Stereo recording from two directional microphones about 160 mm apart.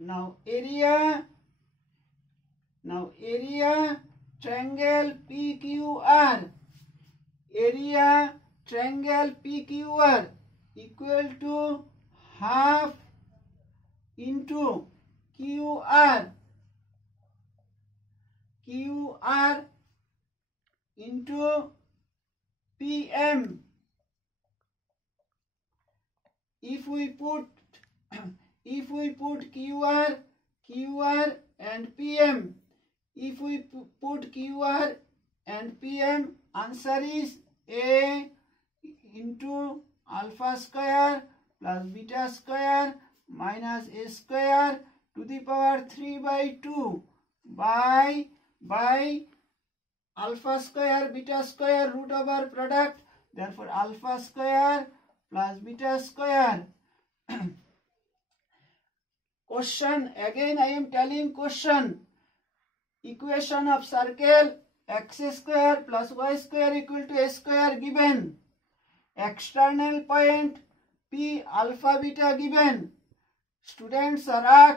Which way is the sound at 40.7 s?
5° left (ahead or behind).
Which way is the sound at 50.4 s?
30° left (ahead or behind).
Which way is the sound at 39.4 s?
5° left (ahead or behind).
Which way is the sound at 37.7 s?
5° left (ahead or behind).